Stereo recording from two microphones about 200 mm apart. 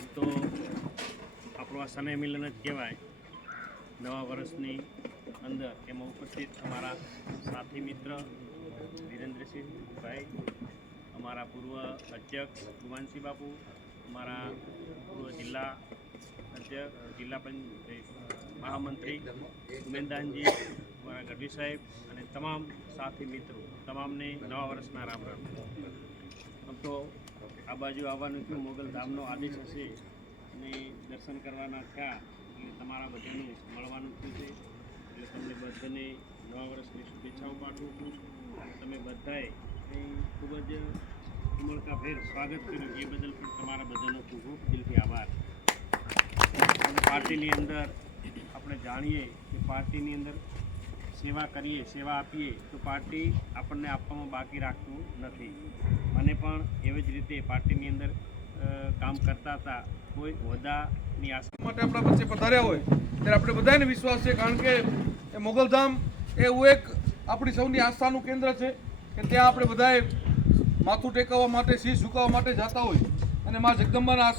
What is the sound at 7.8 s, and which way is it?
Speech, 5° left (ahead or behind).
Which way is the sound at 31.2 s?
40° left (ahead or behind).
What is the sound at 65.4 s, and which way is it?
A man's voice, centre (ahead or behind).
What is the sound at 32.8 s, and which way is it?
Speech, 55° left (ahead or behind).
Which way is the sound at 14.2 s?
Centre (ahead or behind).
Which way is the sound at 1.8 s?
Centre (ahead or behind).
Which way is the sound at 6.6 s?
50° right (ahead or behind).